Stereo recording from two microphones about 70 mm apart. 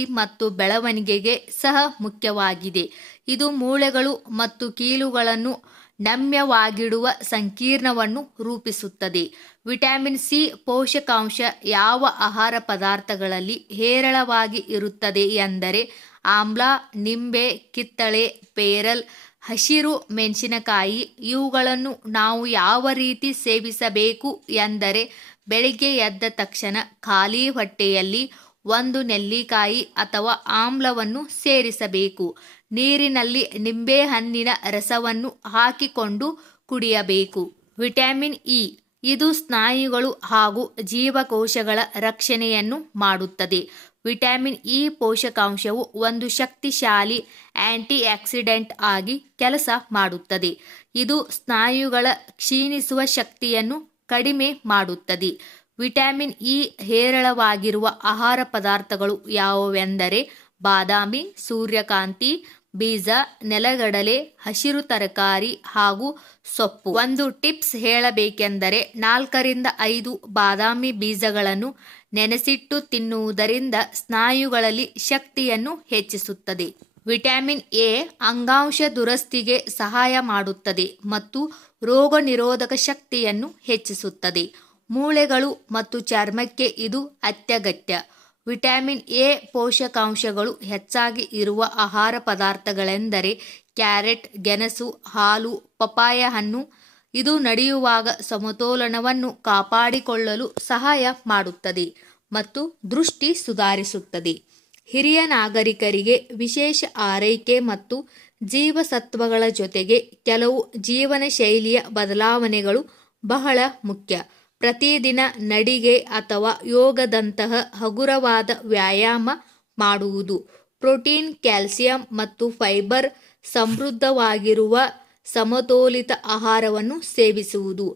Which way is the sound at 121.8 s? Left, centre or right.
Left.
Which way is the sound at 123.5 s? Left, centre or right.
Left.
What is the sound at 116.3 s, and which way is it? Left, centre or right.
A woman's voice, left.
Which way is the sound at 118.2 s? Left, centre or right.
Left.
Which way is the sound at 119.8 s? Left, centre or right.
Left.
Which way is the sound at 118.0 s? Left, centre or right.
Left.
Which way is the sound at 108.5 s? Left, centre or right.
Left.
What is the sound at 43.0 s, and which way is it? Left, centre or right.
Speech, left.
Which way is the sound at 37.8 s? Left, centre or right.
Left.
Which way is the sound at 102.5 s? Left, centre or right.
Left.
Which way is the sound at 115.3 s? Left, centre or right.
Left.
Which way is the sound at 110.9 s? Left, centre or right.
Left.